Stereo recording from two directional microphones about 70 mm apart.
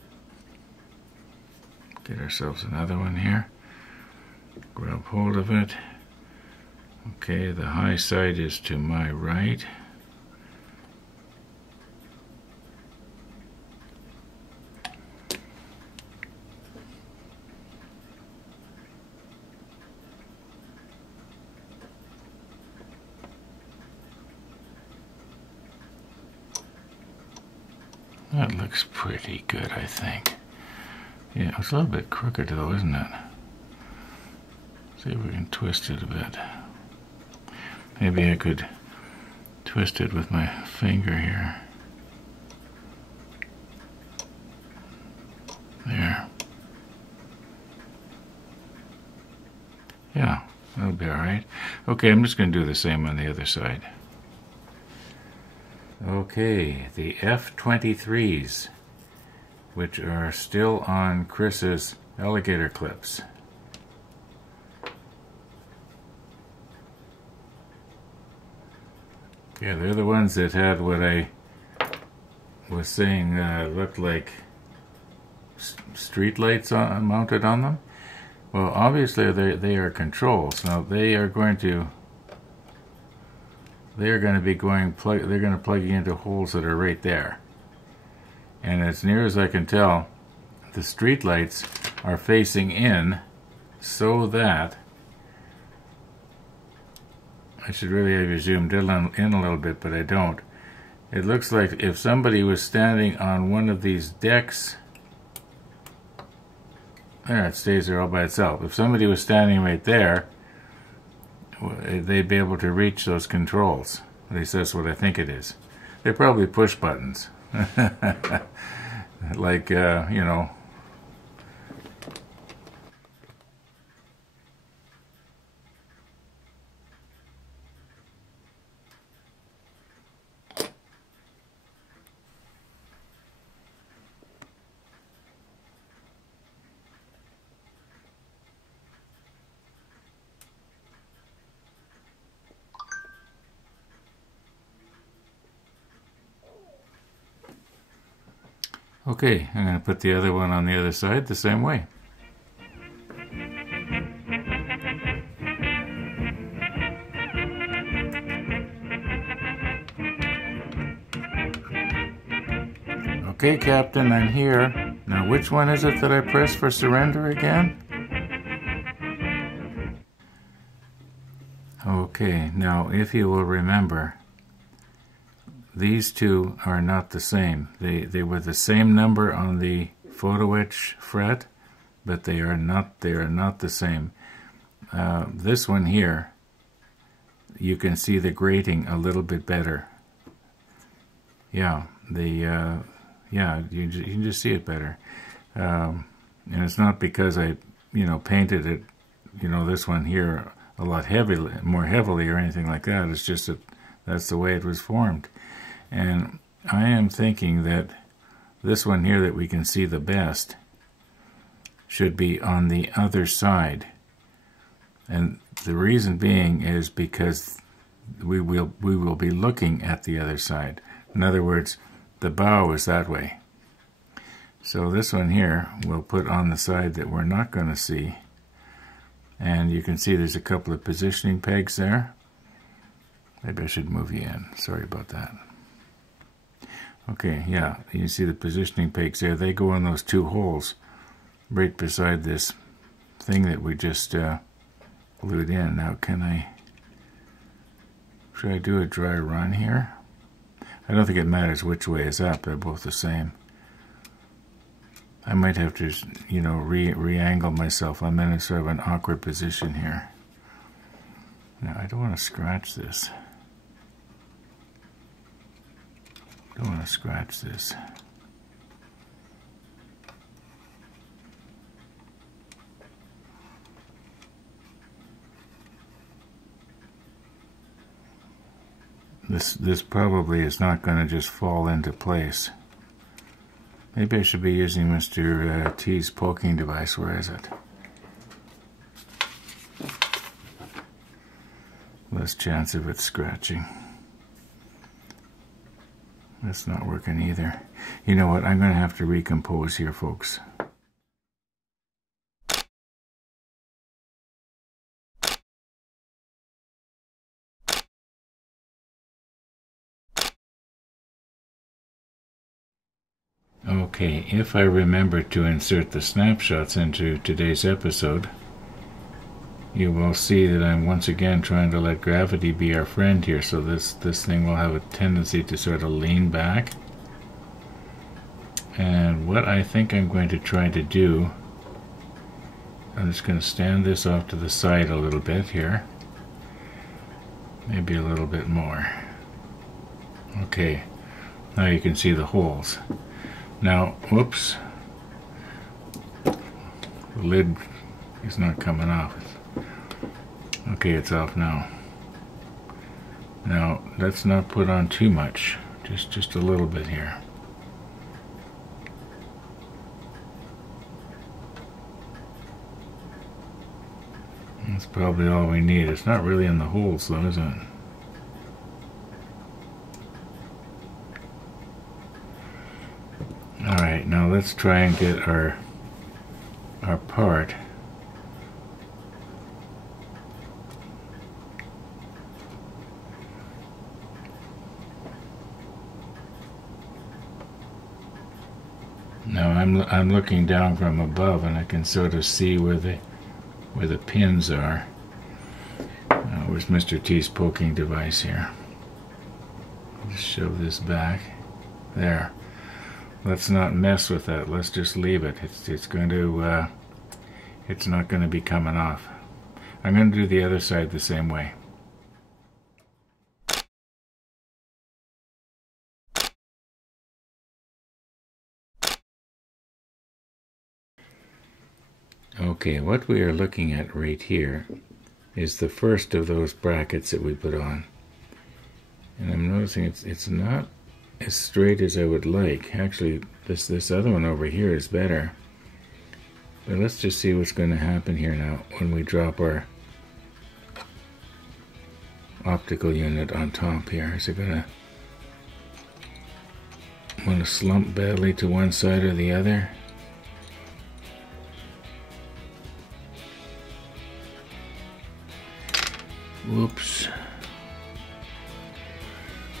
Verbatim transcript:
Get ourselves another one here. Grab hold of it. Okay, the high side is to my right. That looks pretty good, I think. Yeah, it's a little bit crooked though, isn't it? See if we can twist it a bit. Maybe I could twist it with my finger here. There. Yeah, that'll be alright. Okay, I'm just going to do the same on the other side. Okay, the F twenty-threes, which are still on Chris's alligator clips. Yeah, they're the ones that had what I was saying uh, looked like street lights on, mounted on them. Well, obviously they they are controls. Now they are going to they are going to be going plug. They're going to plug you into holes that are right there. And as near as I can tell, the street lights are facing in, so that I should really have you zoomed in a little bit, but I don't. It looks like if somebody was standing on one of these decks, there, it stays there all by itself. If somebody was standing right there, they'd be able to reach those controls. At least that's what I think it is. They're probably push buttons. Like, uh, you know, okay, I'm going to put the other one on the other side the same way. Okay, Captain, I'm here. Now, which one is it that I press for surrender again? Okay, now if you will remember, these two are not the same. They, they were the same number on the photo etch fret, but they are not, they are not the same. Uh, this one here, you can see the grating a little bit better. Yeah, the, uh, yeah, you, you can just see it better. Um, and it's not because I, you know, painted it, you know, this one here a lot heavily, more heavily or anything like that. It's just that that's the way it was formed. And I am thinking that this one here that we can see the best should be on the other side. And the reason being is because we will, we will be looking at the other side. In other words, the bow is that way. So this one here we'll put on the side that we're not going to see. And you can see there's a couple of positioning pegs there. Maybe I should move you in. Sorry about that. Okay, yeah, you see the positioning pegs there. They go in those two holes right beside this thing that we just uh, glued in. Now, can I... Should I do a dry run here? I don't think it matters which way is up. They're both the same. I might have to, you know, re re-angle myself. I'm in a sort of an awkward position here. Now, I don't want to scratch this. I don't want to scratch this. This, this probably is not going to just fall into place. Maybe I should be using Mister Uh, T's poking device. Where is it? Less chance of it scratching. That's not working either. You know what? I'm going to have to recompose here, folks. Okay, if I remember to insert the snapshots into today's episode, you will see that I'm once again trying to let gravity be our friend here, so this, this thing will have a tendency to sort of lean back. And what I think I'm going to try to do, I'm just going to stand this off to the side a little bit here. Maybe a little bit more. Okay, now you can see the holes. Now, whoops, the lid is not coming off. Okay, it's off now. Now, let's not put on too much, just, just a little bit here. That's probably all we need. It's not really in the holes though, is it? Alright, now let's try and get our our part now I'm I'm looking down from above and I can sort of see where the where the pins are. Uh, where's Mister T's poking device here? Just shove this back there. Let's not mess with that. Let's just leave it. It's, it's going to, uh, it's not going to be coming off. I'm going to do the other side the same way. Okay, what we are looking at right here is the first of those brackets that we put on. And I'm noticing it's, it's not as straight as I would like. Actually, this this other one over here is better. But let's just see what's going to happen here now when we drop our optical unit on top here. Is it going to want to slump badly to one side or the other? Whoops.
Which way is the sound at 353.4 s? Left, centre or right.
Centre.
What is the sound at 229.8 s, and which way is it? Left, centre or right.
Speech, right.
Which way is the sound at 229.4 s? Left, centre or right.
Right.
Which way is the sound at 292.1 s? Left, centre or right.
Right.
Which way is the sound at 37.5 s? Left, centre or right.
Centre.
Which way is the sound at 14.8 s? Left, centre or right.
Centre.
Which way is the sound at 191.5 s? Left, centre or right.
Right.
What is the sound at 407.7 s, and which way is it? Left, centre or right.
Speech, centre.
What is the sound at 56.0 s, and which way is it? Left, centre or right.
Speech, right.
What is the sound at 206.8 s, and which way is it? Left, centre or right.
Speech, right.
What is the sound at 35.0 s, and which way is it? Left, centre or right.
Speech, centre.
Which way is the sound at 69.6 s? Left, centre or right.
Right.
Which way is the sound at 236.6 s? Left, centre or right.
Right.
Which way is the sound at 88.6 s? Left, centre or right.
Right.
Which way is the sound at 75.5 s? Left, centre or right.
Right.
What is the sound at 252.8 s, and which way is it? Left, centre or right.
Speech, right.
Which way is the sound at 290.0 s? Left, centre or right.
Centre.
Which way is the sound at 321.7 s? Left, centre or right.
Centre.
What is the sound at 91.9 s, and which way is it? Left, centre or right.
Speech, right.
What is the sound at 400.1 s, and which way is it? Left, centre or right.
Speech, centre.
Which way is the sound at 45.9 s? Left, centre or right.
Centre.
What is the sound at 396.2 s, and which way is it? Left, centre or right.
Speech, centre.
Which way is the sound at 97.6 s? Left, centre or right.
Right.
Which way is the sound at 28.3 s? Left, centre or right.
Centre.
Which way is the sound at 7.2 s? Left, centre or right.
Centre.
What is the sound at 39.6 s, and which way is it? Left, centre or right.
Speech, centre.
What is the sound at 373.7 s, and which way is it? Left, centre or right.
Speech, centre.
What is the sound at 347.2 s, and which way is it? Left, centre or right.
Speech, centre.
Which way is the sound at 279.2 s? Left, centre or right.
Right.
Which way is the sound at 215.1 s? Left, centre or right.
Right.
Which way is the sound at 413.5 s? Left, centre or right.
Centre.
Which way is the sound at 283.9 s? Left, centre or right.
Right.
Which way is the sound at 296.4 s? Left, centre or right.
Right.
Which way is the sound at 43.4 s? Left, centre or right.
Centre.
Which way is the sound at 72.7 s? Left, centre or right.
Right.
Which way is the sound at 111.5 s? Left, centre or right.
Right.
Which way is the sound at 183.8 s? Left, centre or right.
Right.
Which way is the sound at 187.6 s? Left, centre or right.
Right.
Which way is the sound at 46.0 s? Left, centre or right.
Centre.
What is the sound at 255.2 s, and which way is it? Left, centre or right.
Speech, right.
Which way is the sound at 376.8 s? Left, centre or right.
Centre.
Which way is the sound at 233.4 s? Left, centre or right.
Right.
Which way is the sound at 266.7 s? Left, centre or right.
Right.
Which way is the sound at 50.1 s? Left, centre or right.
Centre.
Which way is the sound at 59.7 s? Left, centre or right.
Right.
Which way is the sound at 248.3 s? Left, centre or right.
Right.